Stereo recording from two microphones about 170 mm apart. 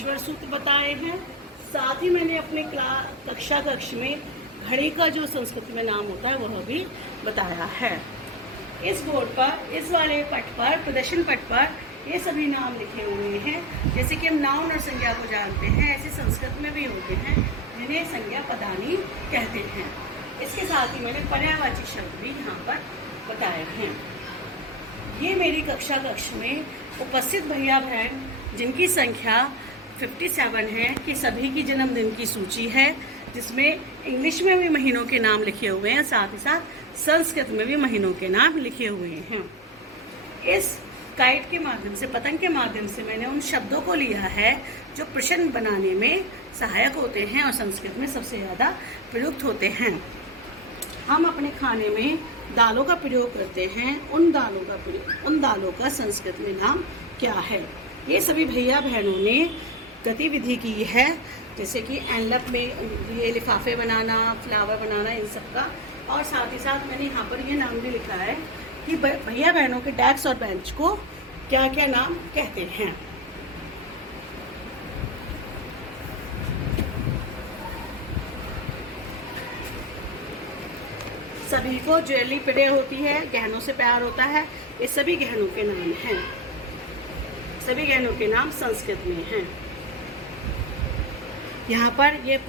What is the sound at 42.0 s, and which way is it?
A woman's voice, 80° right.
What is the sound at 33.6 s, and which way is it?
A woman's voice, 70° right (ahead or behind).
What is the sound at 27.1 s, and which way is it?
A woman's voice, 45° right (ahead or behind).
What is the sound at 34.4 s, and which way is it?
A woman's voice, 55° right (ahead or behind).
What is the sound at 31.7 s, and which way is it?
A woman's voice, 80° right.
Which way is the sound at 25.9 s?
45° right (ahead or behind).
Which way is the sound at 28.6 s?
65° right (ahead or behind).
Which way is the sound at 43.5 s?
75° right (ahead or behind).